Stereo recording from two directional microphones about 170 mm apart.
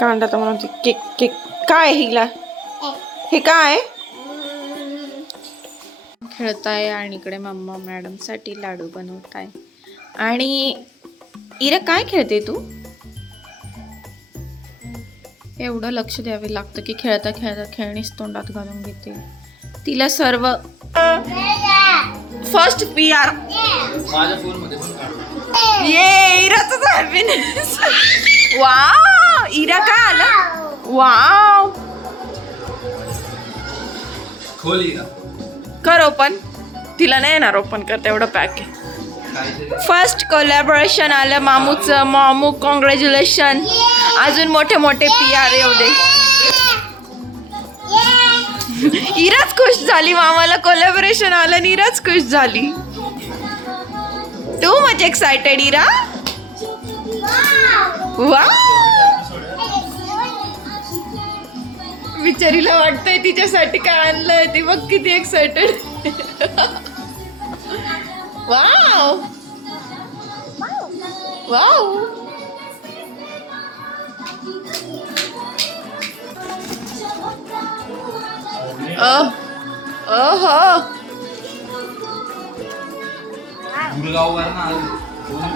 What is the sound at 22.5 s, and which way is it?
Speech, 5° left (ahead or behind).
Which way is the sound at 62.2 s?
35° right (ahead or behind).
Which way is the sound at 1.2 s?
5° left (ahead or behind).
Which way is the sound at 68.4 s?
35° right (ahead or behind).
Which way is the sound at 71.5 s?
30° right (ahead or behind).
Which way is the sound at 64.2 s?
35° right (ahead or behind).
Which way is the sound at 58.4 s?
20° right (ahead or behind).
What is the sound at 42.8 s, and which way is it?
A woman's voice, 5° left (ahead or behind).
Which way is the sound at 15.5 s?
5° right (ahead or behind).